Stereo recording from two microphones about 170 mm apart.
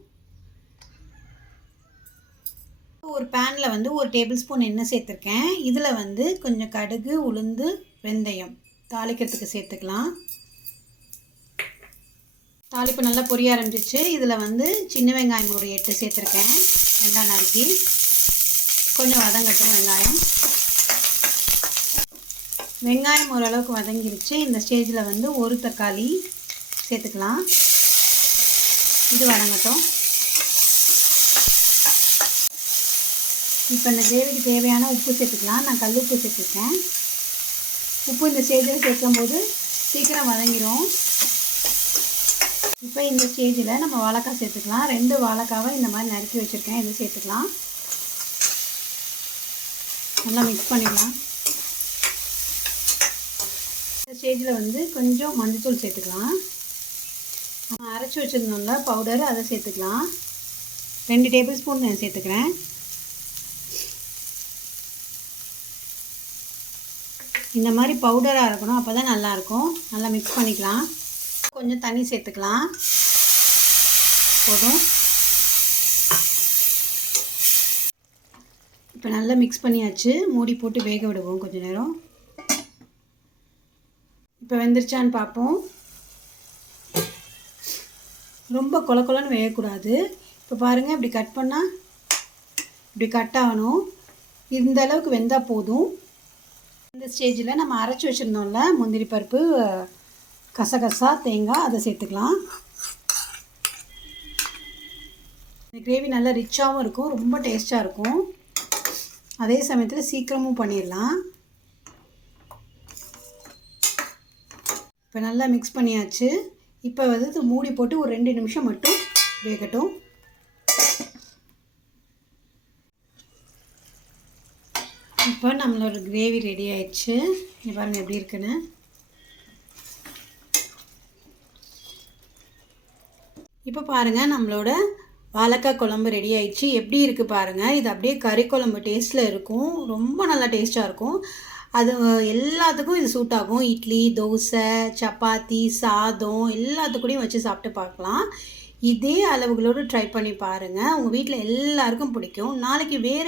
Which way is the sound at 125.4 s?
35° right (ahead or behind).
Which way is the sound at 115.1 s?
20° right (ahead or behind).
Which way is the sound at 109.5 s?
15° right (ahead or behind).